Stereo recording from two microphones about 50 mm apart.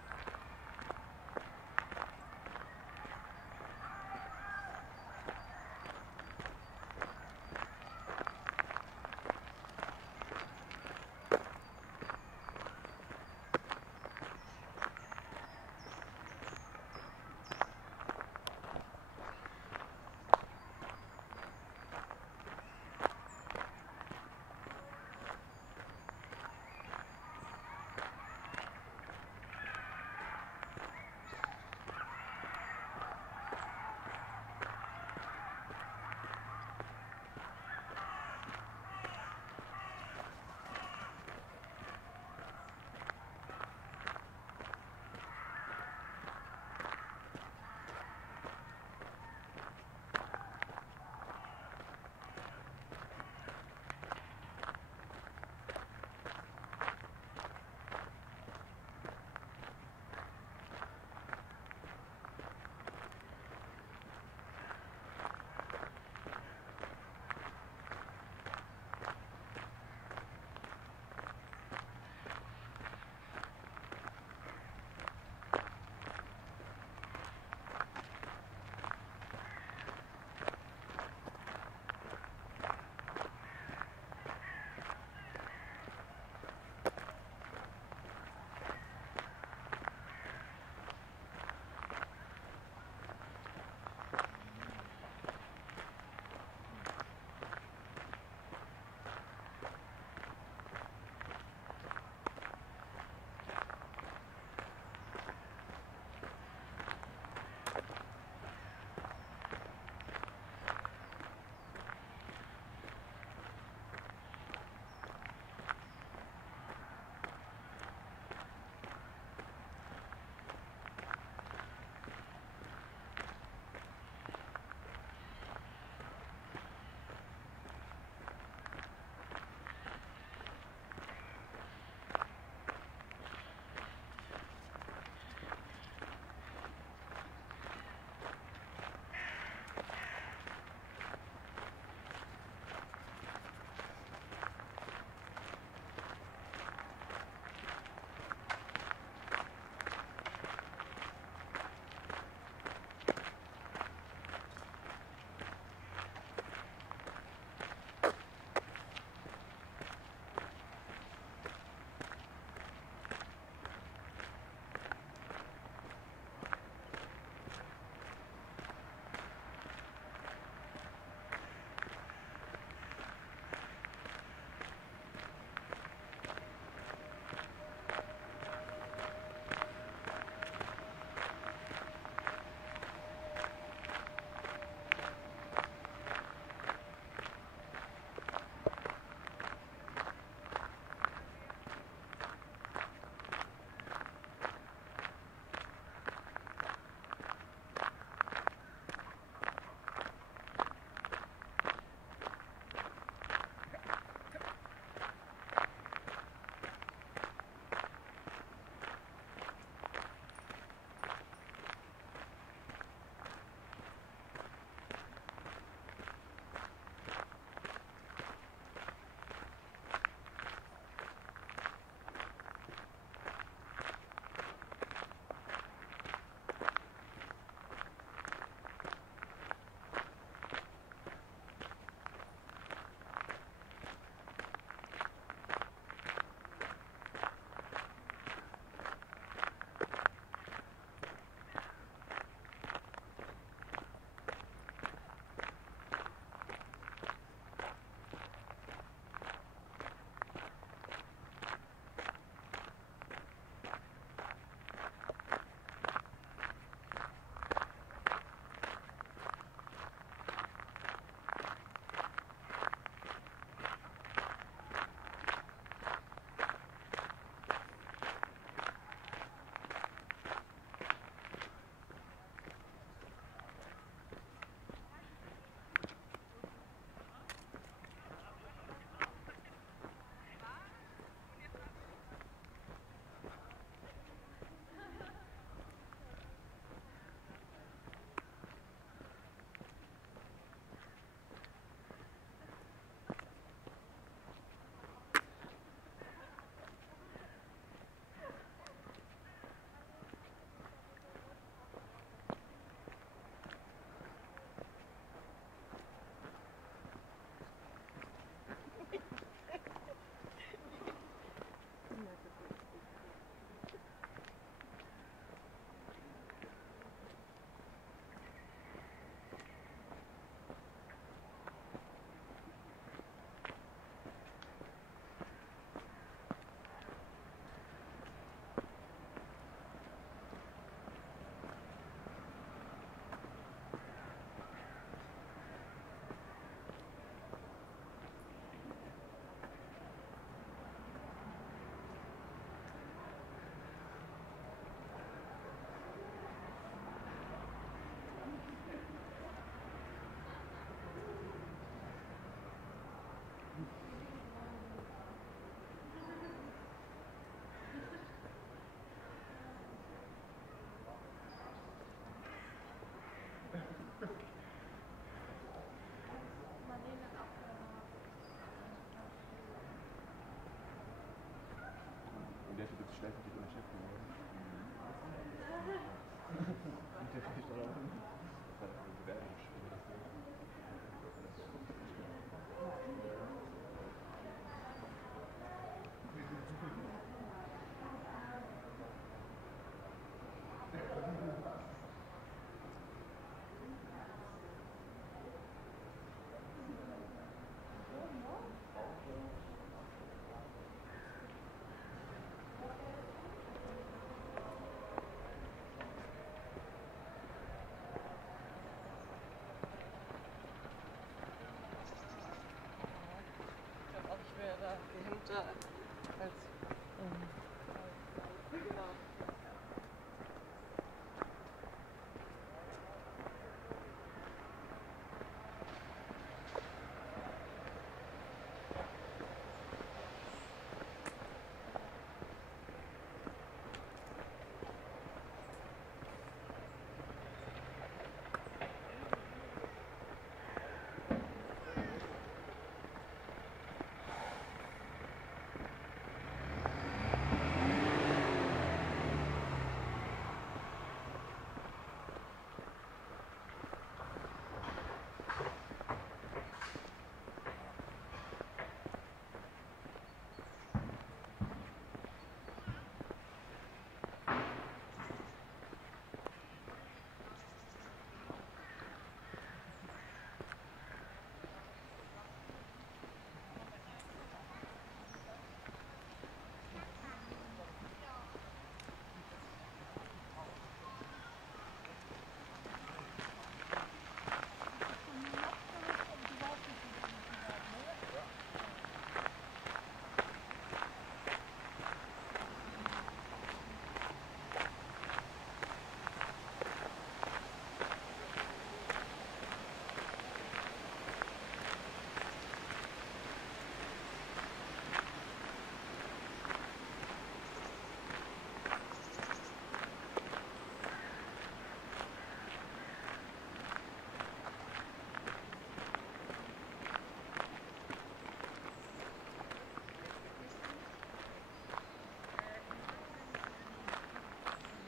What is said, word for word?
Der wird jetzt schlecht mit dem Chef geworden. Und der vielleicht auch noch eine Bewerbung spielen. Gehemmter als mhm. Genau.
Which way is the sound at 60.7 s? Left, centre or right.
Right.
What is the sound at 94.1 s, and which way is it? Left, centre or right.
Walk, right.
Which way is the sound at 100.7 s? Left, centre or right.
Right.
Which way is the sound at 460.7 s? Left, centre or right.
Left.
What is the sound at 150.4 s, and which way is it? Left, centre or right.
Run, right.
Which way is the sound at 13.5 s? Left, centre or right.
Right.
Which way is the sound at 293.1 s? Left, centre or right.
Right.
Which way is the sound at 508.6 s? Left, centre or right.
Right.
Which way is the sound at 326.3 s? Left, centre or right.
Right.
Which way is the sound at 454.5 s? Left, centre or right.
Left.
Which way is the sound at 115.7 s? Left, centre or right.
Right.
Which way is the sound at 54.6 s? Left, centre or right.
Right.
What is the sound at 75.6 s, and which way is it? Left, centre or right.
Walk, right.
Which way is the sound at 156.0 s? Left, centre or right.
Right.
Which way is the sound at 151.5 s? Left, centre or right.
Right.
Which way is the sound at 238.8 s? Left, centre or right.
Right.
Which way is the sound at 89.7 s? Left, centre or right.
Right.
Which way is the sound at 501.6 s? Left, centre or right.
Right.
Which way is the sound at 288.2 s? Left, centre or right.
Right.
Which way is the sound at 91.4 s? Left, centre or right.
Right.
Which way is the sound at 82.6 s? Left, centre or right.
Right.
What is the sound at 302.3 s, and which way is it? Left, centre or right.
Walk, right.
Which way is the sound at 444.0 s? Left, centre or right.
Left.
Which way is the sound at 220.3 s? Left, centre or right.
Right.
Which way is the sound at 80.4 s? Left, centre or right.
Right.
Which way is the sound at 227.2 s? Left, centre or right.
Right.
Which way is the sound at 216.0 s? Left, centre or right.
Right.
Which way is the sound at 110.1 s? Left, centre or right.
Right.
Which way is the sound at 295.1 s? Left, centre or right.
Right.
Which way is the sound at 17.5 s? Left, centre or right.
Right.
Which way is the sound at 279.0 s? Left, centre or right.
Right.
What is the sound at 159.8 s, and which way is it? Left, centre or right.
Walk, right.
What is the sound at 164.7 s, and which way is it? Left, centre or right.
Walk, right.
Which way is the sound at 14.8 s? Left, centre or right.
Right.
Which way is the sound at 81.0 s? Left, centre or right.
Right.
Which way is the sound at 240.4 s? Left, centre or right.
Right.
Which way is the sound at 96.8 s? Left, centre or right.
Right.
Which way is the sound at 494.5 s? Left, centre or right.
Right.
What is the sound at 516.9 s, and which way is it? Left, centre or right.
Walk, right.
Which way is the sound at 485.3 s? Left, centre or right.
Right.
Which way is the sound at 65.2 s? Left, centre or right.
Right.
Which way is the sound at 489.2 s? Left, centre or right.
Right.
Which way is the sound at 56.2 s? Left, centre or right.
Right.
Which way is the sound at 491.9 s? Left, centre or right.
Right.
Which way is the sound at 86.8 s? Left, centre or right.
Right.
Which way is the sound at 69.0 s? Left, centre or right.
Right.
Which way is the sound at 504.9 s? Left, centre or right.
Right.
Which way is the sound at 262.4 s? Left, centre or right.
Right.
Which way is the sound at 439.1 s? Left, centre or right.
Right.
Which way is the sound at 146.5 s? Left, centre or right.
Right.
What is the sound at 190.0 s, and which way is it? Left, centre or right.
Walk, right.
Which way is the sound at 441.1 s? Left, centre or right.
Left.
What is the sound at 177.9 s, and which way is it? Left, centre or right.
Walk, right.